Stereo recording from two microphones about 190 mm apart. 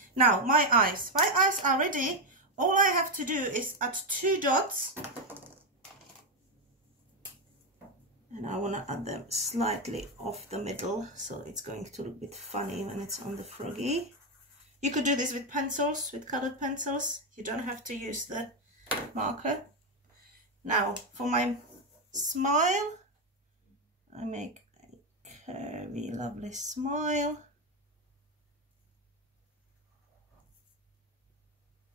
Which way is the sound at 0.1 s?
45° right (ahead or behind).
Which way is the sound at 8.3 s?
40° right (ahead or behind).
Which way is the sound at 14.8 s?
40° right (ahead or behind).